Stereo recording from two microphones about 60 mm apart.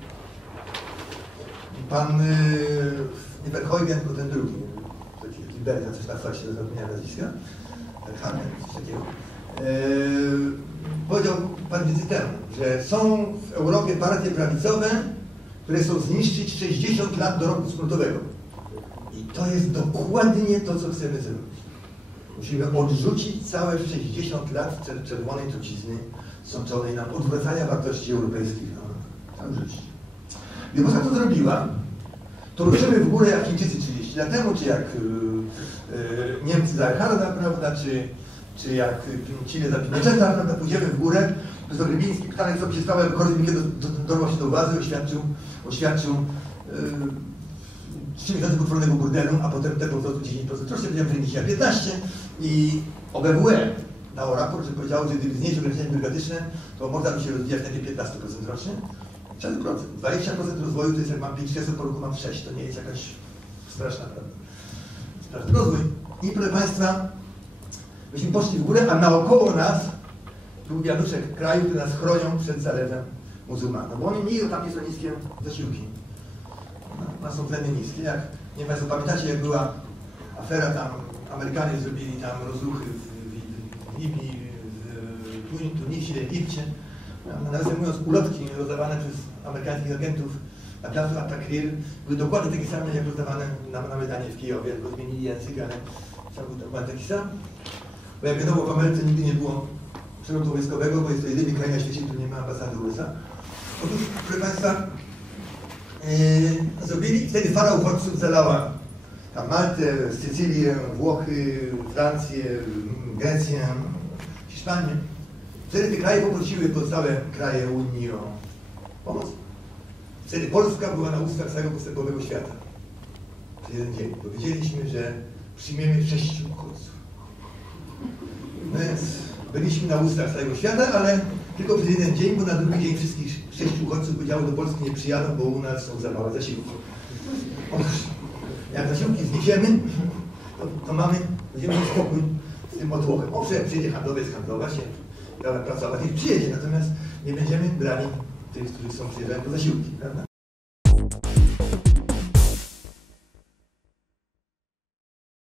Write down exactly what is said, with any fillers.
Pan nie Verheugen, tylko ten drugi, taki Liberta, coś na farsie do zapomnienia nazwiska, Verheugen, coś takiego. Eee, powiedział parę miesięcy temu, że są w Europie partie prawicowe, które chcą zniszczyć sześćdziesiąt lat do roku wspólnotowego. I to jest dokładnie to, co chcemy zrobić. Musimy odrzucić całe sześćdziesiąt lat czerwonej trucizny sączonej nam odwracania wartości europejskich. No, całe życie. Gdyby Polska to zrobiła, to ruszymy w górę jak Chińczycy trzydzieści lat temu, czy jak yy, yy, Niemcy za Eicharda, prawda, czy, czy jak Chile za Pinocheta, prawda, pójdziemy w górę. Profesor Rybiński, pytanie, co się stało, jak Korwin-Mikke dorwał się do władzy, oświadczył, oświadczył trzy miesiące potwornego burdelu, a potem te po prostu dziesięć procent rocznie, powiedziałem, że dzisiaj piętnaście i O B W E dało raport, że powiedziało, że gdyby znieść ograniczenia biurokratyczne, to można by się rozwijać najpierw piętnaście procent rocznie. sześć procent. dwadzieścia procent rozwoju to jest, jak mam pięć kresów, po roku mam sześć. To nie jest jakaś straszna, prawda? Straszny rozwój. I proszę Państwa, myśmy poszli w górę, a naokoło nas był wianuszek kraju, który nas chronią przed zalewem muzułmanów. Bo oni nie tam są niskie zasiłki. No, one są tleny niskie. Jak, nie wiem, Państwo pamiętacie, jak była afera tam, Amerykanie zrobili tam rozruchy w, w, w Libii, w Tunisie, Egipcie. Nawiasem mówiąc, ulotki rozdawane przez amerykańskich agentów na placu At-Tahrir były dokładnie takie same, jak rozdawane na, na Majdanie w Kijowie, tylko zmienili język, ale sam był dokładnie taki sam. Bo jak wiadomo, w Ameryce nigdy nie było przelotu wojskowego, bo jest to jedyny kraj na świecie, który nie ma ambasady U S A. Otóż, proszę Państwa, yy, zrobili i wtedy fala uchodźców zalała tam Maltę, Sycylię, Włochy, Francję, Grecję, Hiszpanię. Wtedy te kraje poprosiły pozostałe kraje Unii o pomoc. Wtedy Polska była na ustach całego postępowego świata. Przez jeden dzień. Powiedzieliśmy, że przyjmiemy sześciu uchodźców. No więc byliśmy na ustach całego świata, ale tylko przez jeden dzień, bo na drugi dzień wszystkich sześciu uchodźców powiedziało, do Polski nie przyjadą, bo u nas są za małe zasiłki. Otóż, jak zasiłki zniesiemy, to, to mamy, będziemy mieć spokój z tym otłokiem. Owszem, przyjdzie handlowiec handlować się, prawem pracować, niech przyjedzie, natomiast nie będziemy brali tych, którzy są przyjeżdżają po zasiłki, prawda?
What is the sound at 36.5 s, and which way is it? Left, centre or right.
A man's voice, right.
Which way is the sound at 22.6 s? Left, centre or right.
Centre.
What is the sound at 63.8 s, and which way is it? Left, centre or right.
A man's voice, right.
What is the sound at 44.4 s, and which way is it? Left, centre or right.
A man's voice, right.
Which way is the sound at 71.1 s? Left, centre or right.
Right.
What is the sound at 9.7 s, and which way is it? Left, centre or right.
A man's voice, centre.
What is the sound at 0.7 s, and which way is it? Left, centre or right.
Bird, centre.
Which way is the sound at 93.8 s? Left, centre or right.
Centre.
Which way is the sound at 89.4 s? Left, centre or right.
Centre.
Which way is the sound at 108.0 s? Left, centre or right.
Centre.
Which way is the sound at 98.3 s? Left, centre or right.
Right.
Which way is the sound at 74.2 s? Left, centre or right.
Centre.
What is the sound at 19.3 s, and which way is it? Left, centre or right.
A man's voice, right.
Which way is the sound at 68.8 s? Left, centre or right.
Right.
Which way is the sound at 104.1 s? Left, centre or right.
Centre.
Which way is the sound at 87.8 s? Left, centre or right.
Centre.